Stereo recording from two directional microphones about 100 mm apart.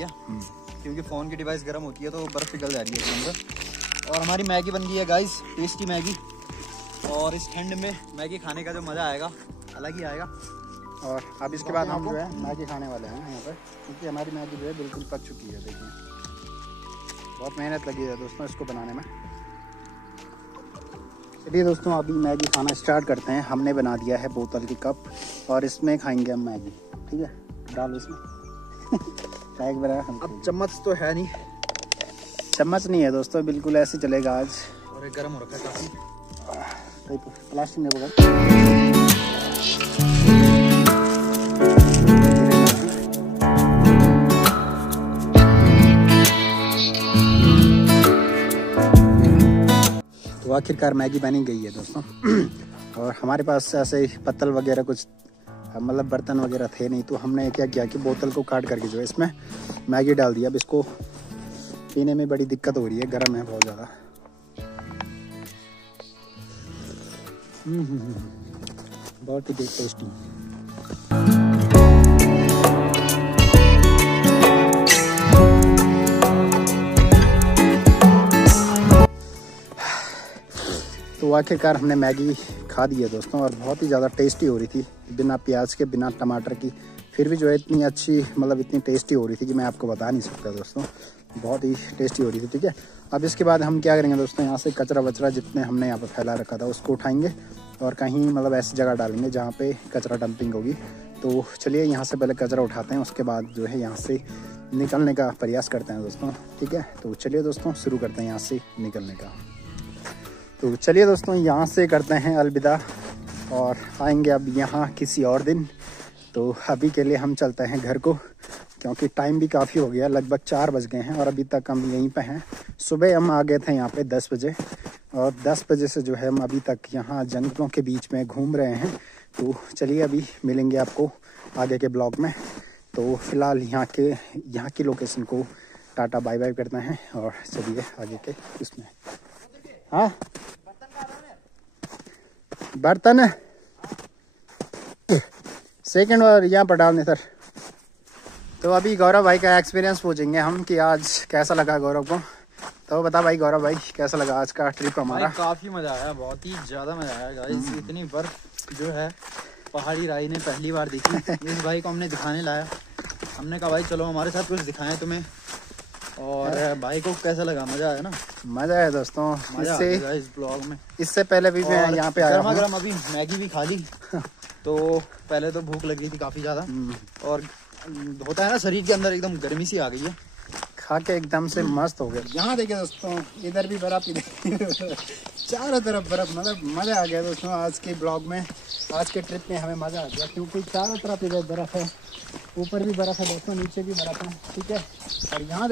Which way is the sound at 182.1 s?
5° left (ahead or behind).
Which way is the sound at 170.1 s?
55° left (ahead or behind).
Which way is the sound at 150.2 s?
30° left (ahead or behind).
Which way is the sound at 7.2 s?
70° left (ahead or behind).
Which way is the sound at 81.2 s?
15° left (ahead or behind).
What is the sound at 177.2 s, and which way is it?
Speech, 40° left (ahead or behind).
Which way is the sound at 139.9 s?
45° left (ahead or behind).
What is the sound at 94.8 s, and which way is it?
Speech, 25° left (ahead or behind).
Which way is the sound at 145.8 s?
35° left (ahead or behind).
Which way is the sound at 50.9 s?
5° left (ahead or behind).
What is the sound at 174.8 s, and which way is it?
Speech, 45° left (ahead or behind).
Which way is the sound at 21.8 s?
25° left (ahead or behind).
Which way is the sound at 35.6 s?
35° left (ahead or behind).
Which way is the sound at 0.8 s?
10° left (ahead or behind).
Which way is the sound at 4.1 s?
80° left.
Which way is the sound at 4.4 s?
55° left (ahead or behind).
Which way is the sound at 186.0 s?
10° left (ahead or behind).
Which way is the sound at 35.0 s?
50° left (ahead or behind).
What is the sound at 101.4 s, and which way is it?
Speech, 10° left (ahead or behind).